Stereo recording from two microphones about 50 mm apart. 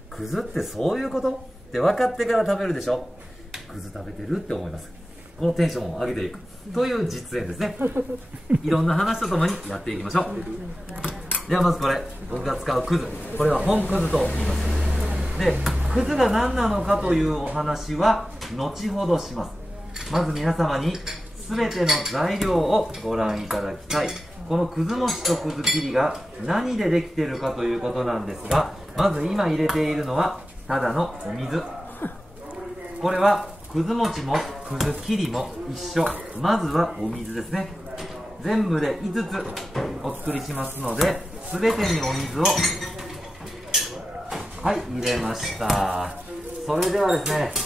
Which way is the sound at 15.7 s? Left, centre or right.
Centre.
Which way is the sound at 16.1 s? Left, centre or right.
Centre.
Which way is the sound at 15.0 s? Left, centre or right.
Centre.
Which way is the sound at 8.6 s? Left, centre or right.
Centre.